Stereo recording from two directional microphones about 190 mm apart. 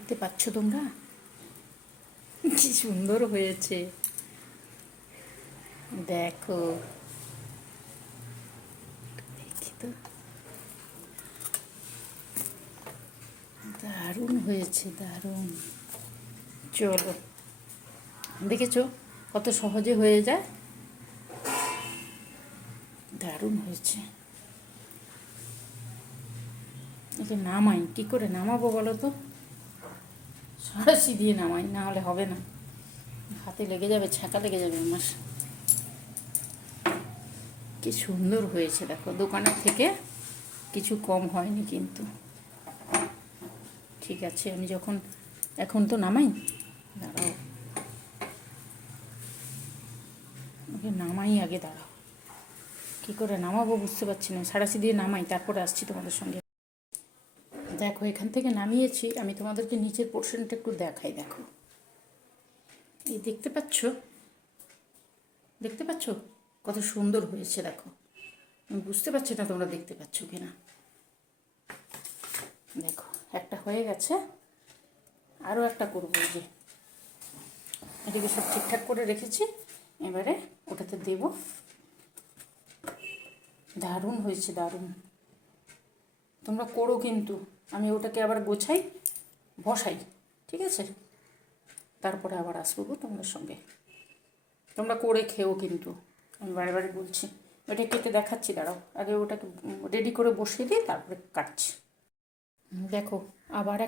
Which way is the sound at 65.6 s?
10° left (ahead or behind).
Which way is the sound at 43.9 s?
10° left (ahead or behind).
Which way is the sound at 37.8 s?
10° left (ahead or behind).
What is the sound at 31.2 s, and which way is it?
Speech, 15° left (ahead or behind).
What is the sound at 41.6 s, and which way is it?
Speech, 10° left (ahead or behind).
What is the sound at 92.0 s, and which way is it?
Speech, 10° left (ahead or behind).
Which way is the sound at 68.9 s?
5° left (ahead or behind).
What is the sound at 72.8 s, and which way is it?
Speech, 15° left (ahead or behind).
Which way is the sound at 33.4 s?
30° left (ahead or behind).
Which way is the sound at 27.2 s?
15° left (ahead or behind).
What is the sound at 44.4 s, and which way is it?
Speech, 10° left (ahead or behind).